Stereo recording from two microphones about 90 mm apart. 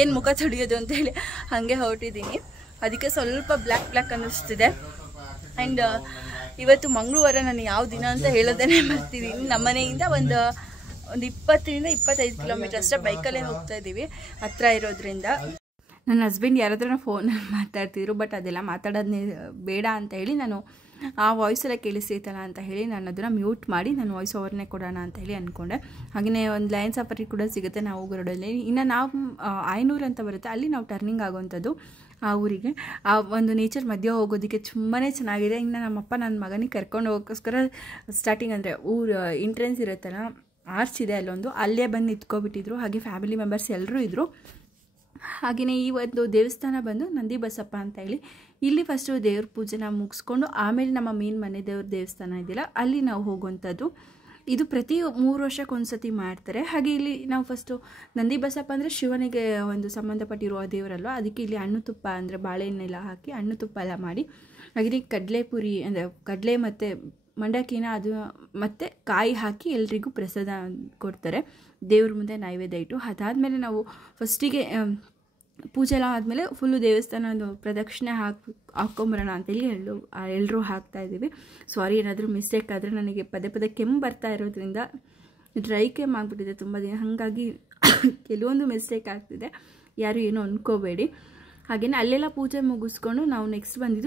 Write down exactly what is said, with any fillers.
ಏನು ಮುಖ ತೊಳೆಯೋದು ಅಂತೇಳಿ ಹಾಗೆ ಹೊರಟಿದ್ದೀನಿ. ಅದಕ್ಕೆ ಸ್ವಲ್ಪ ಬ್ಲ್ಯಾಕ್ ಬ್ಲ್ಯಾಕ್ ಅನ್ನಿಸ್ತಿದೆ. ಆ್ಯಂಡ್ ಇವತ್ತು ಮಂಗಳವಾರ, ನಾನು ಯಾವ ದಿನ ಅಂತ ಹೇಳೋದೇ ಬರ್ತಿದ್ದೀನಿ. ನಮ್ಮ ಮನೆಯಿಂದ ಒಂದು ಒಂದು ಇಪ್ಪತ್ತರಿಂದ ಇಪ್ಪತ್ತೈದು ಕಿಲೋಮೀಟರ್ ಅಷ್ಟೇ ಬೈಕಲ್ಲೇ ಹೋಗ್ತಾ ಇದ್ದೀವಿ, ಹತ್ರ ಇರೋದ್ರಿಂದ. ನನ್ನ ಹಸ್ಬೆಂಡ್ ಯಾರಾದ್ರೂ ಫೋನಲ್ಲಿ ಮಾತಾಡ್ತಿದ್ರು, ಬಟ್ ಅದೆಲ್ಲ ಮಾತಾಡೋದು ಬೇಡ ಅಂತ ಹೇಳಿ ನಾನು ಆ ವಾಯ್ಸೆಲ್ಲ ಕೇಳಿಸ್ತೈತಲ್ಲ ಅಂತ ಹೇಳಿ ನಾನು ಅದನ್ನು ಮ್ಯೂಟ್ ಮಾಡಿ ನಾನು ವಾಯ್ಸ್ ಓವರ್ನೇ ಕೊಡೋಣ ಅಂತ ಹೇಳಿ ಅಂದ್ಕೊಂಡೆ. ಹಾಗೆಯೇ ಒಂದು ಲೈನ್ ಸಫಾರಿ ಕೂಡ ಸಿಗುತ್ತೆ ನಾವು ಗರುಡಲ್ಲಿ. ಇನ್ನು ನಾವು ಆಯನೂರು ಅಂತ ಬರುತ್ತೆ, ಅಲ್ಲಿ ನಾವು ಟರ್ನಿಂಗ್ ಆಗೋವಂಥದ್ದು ಆ ಊರಿಗೆ. ಆ ಒಂದು ನೇಚರ್ ಮಧ್ಯೆ ಹೋಗೋದಕ್ಕೆ ತುಂಬಾ ಚೆನ್ನಾಗಿದೆ. ಇನ್ನು ನಮ್ಮಪ್ಪ ನನ್ನ ಮಗನಿಗೆ ಕರ್ಕೊಂಡು ಹೋಗೋಕ್ಕೋಸ್ಕರ ಸ್ಟಾರ್ಟಿಂಗ್ ಅಂದರೆ ಊರು ಎಂಟ್ರೆನ್ಸ್ ಇರುತ್ತಲ್ಲ, ಆರ್ಚ್ ಇದೆ ಅಲ್ಲೊಂದು, ಅಲ್ಲೇ ಬಂದು ನಿಂತ್ಕೊಬಿಟ್ಟಿದ್ರು. ಹಾಗೆ ಫ್ಯಾಮಿಲಿ ಮೆಂಬರ್ಸ್ ಎಲ್ಲರೂ ಇದ್ದರು. ಹಾಗೆಯೇ ಈ ಒಂದು ದೇವಸ್ಥಾನ ಬಂದು ನಂದಿ ಬಸಪ್ಪ ಅಂತ ಹೇಳಿ, ಇಲ್ಲಿ ಫಸ್ಟು ದೇವ್ರ ಪೂಜೆನ ಮುಗಿಸ್ಕೊಂಡು ಆಮೇಲೆ ನಮ್ಮ ಮೇನ್ ಮನೆ ದೇವ್ರ ದೇವಸ್ಥಾನ ಇದೆಯಲ್ಲ ಅಲ್ಲಿ ನಾವು ಹೋಗುವಂಥದ್ದು. ಇದು ಪ್ರತಿ ಮೂರು ವರ್ಷಕ್ಕೊಂದ್ಸತಿ ಮಾಡ್ತಾರೆ. ಹಾಗೆ ಇಲ್ಲಿ ನಾವು ಫಸ್ಟು ನಂದಿ ಬಸಪ್ಪ ಅಂದರೆ ಶಿವನಿಗೆ ಒಂದು ಸಂಬಂಧಪಟ್ಟಿರುವ ದೇವರಲ್ವ, ಅದಕ್ಕೆ ಇಲ್ಲಿ ಹಣ್ಣು ತುಪ್ಪ ಅಂದರೆ ಬಾಳೆಹಣ್ಣೆಲ್ಲ ಹಾಕಿ ಹಣ್ಣು ತುಪ್ಪ ಎಲ್ಲ ಮಾಡಿ, ಹಾಗೆ ಕಡಲೆಪುರಿ ಅಂದರೆ ಕಡಲೆ ಮತ್ತು ಮಂಡಕ್ಕಿನ ಅದು ಮತ್ತು ಕಾಯಿ ಹಾಕಿ ಎಲ್ರಿಗೂ ಪ್ರಸಾದ ಕೊಡ್ತಾರೆ ದೇವ್ರ ಮುಂದೆ ನೈವೇದ್ಯ ಇಟ್ಟು. ಅದಾದಮೇಲೆ ನಾವು ಫಸ್ಟಿಗೆ ಪೂಜೆ ಎಲ್ಲ ಆದಮೇಲೆ ಫುಲ್ಲು ದೇವಸ್ಥಾನದ ಪ್ರದಕ್ಷಿಣೆ ಹಾಕಿ ಹಾಕ್ಕೊಂಬರೋಣ ಅಂತೇಳಿ ಎಲ್ಲರೂ ಎಲ್ಲರೂ ಹಾಕ್ತಾಯಿದ್ದೀವಿ. ಸಾರಿ ಏನಾದರೂ ಮಿಸ್ಟೇಕ್ ಆದರೆ, ನನಗೆ ಪದೇ ಪದೇ ಕೆಮ್ಮು ಬರ್ತಾ ಇರೋದ್ರಿಂದ ಡ್ರೈ ಕೆಮ್ಮು ಆಗಿಬಿಟ್ಟಿದೆ ತುಂಬ ದಿನ, ಹಾಗಾಗಿ ಕೆಲವೊಂದು ಮಿಸ್ಟೇಕ್ ಆಗ್ತಿದೆ, ಯಾರು ಏನೂ ಅಂದ್ಕೋಬೇಡಿ. ಹಾಗೆಯೇ ಅಲ್ಲೆಲ್ಲ ಪೂಜೆ ಮುಗಿಸ್ಕೊಂಡು ನಾವು ನೆಕ್ಸ್ಟ್ ಬಂದಿದ್ದು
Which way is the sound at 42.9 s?
15° left (ahead or behind).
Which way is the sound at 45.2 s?
15° right (ahead or behind).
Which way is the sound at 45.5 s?
Centre (ahead or behind).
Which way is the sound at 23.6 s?
5° right (ahead or behind).